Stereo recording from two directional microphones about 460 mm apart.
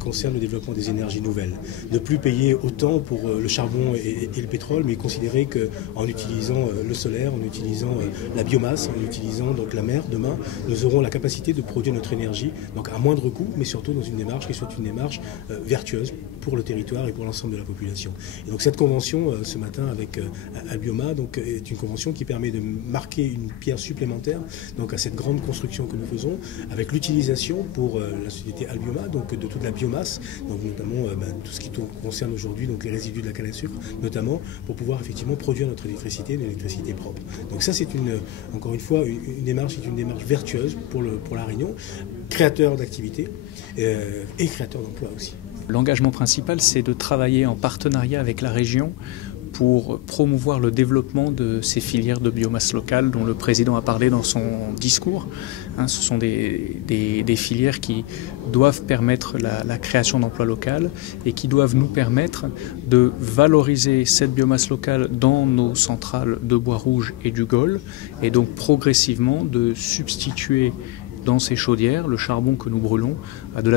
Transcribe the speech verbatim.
concerne le développement des énergies nouvelles. Ne plus payer autant pour le charbon et, et le pétrole, mais considérer qu'en utilisant le solaire, en utilisant la biomasse, en utilisant donc la mer, demain, nous aurons la capacité de produire notre énergie donc à moindre coût, mais surtout dans une démarche qui soit une démarche euh, vertueuse pour le territoire et pour l'ensemble de la population. Et donc cette convention, euh, ce matin, avec euh, Albioma, donc, est une convention qui permet de marquer une pierre supplémentaire donc, à cette grande construction que nous faisons, avec l'utilisation pour euh, la société Albioma donc, de toute la biomasse, donc, notamment euh, ben, tout ce qui concerne aujourd'hui donc, les résidus de la canne à sucre, notamment pour pouvoir effectivement produire notre électricité, une électricité propre. Donc ça c'est une, encore une fois, une, une démarche, c'est une démarche vertueuse pour, le, pour la Réunion, créateur d'activités euh, et créateur d'emplois aussi. L'engagement principal, c'est de travailler en partenariat avec la région pour promouvoir le développement de ces filières de biomasse locale dont le président a parlé dans son discours. Hein, ce sont des, des, des filières qui doivent permettre la, la création d'emplois locaux et qui doivent nous permettre de valoriser cette biomasse locale dans nos centrales de Bois-Rouge et du Gol et donc progressivement de substituer dans ces chaudières le charbon que nous brûlons à de la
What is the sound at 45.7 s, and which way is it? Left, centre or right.
Speech, left.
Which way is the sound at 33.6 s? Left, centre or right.
Left.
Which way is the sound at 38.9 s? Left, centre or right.
Left.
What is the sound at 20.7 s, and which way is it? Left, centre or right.
Speech, left.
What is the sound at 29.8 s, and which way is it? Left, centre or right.
Speech, left.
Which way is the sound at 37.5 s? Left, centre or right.
Left.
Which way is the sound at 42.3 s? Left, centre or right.
Left.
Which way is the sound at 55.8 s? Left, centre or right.
Left.